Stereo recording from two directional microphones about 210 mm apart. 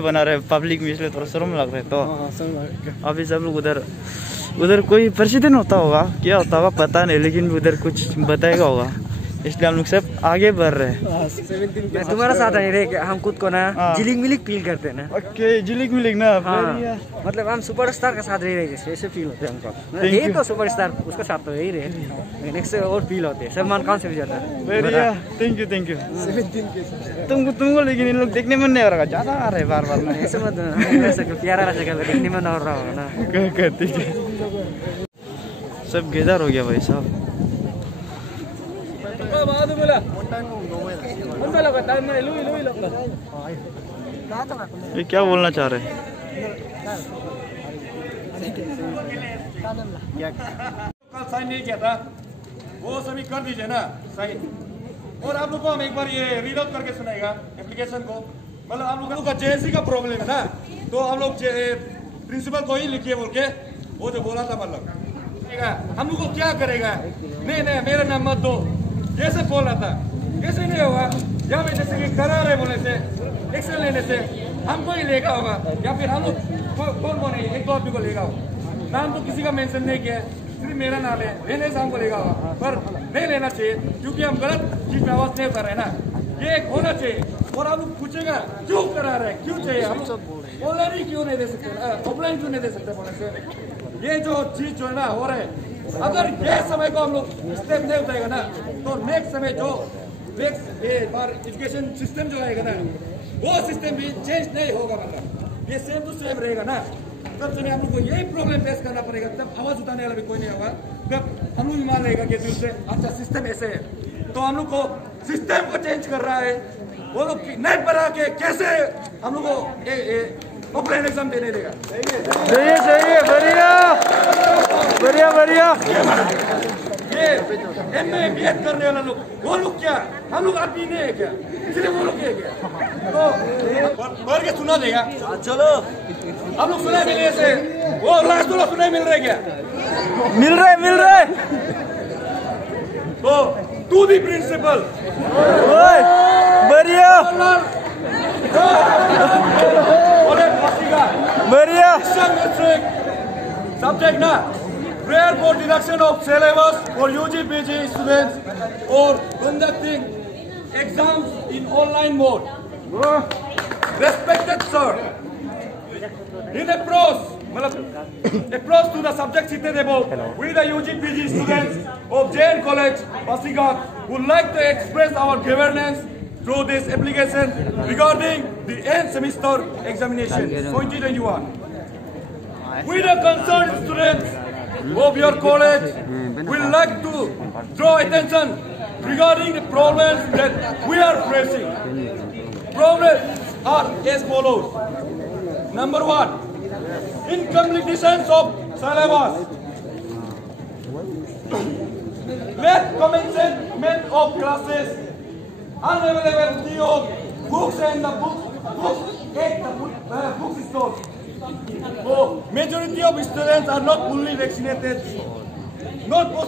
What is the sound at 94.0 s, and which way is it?
A man's voice, 20° right (ahead or behind).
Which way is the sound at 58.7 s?
Centre (ahead or behind).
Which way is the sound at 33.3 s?
5° left (ahead or behind).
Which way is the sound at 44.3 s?
10° left (ahead or behind).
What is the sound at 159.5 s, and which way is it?
A man's voice, 50° right (ahead or behind).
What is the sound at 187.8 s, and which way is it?
A man's voice, 10° right (ahead or behind).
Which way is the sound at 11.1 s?
40° left (ahead or behind).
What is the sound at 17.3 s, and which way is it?
Speech, 10° right (ahead or behind).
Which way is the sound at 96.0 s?
20° right (ahead or behind).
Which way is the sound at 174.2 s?
5° right (ahead or behind).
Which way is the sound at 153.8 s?
5° right (ahead or behind).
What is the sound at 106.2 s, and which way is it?
Speech, 15° right (ahead or behind).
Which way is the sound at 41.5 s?
50° left (ahead or behind).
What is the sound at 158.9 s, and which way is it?
Speech, 30° right (ahead or behind).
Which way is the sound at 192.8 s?
5° right (ahead or behind).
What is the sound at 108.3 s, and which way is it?
A man's voice, 55° left (ahead or behind).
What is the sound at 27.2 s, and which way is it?
Speech, centre (ahead or behind).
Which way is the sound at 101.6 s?
50° right (ahead or behind).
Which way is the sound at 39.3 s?
55° left (ahead or behind).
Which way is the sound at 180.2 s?
15° left (ahead or behind).